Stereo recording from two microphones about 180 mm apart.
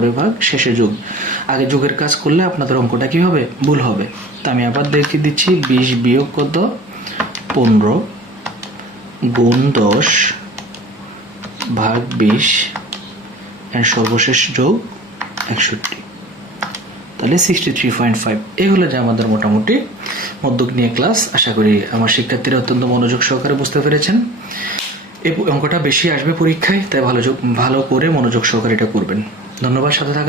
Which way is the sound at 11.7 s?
45° right (ahead or behind).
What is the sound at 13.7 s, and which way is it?
Speech, 45° right (ahead or behind).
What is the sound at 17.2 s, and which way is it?
Speech, 40° right (ahead or behind).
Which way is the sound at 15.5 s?
40° right (ahead or behind).